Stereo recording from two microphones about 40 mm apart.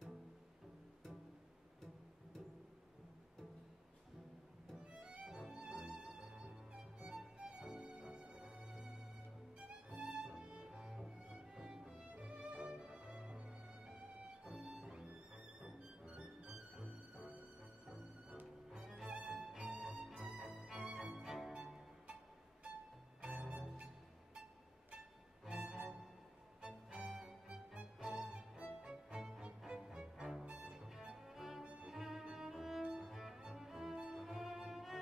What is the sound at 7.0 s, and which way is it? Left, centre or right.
Violin, right.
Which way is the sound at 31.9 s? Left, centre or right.
Centre.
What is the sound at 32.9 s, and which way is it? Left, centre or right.
Music, centre.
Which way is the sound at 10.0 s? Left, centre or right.
Right.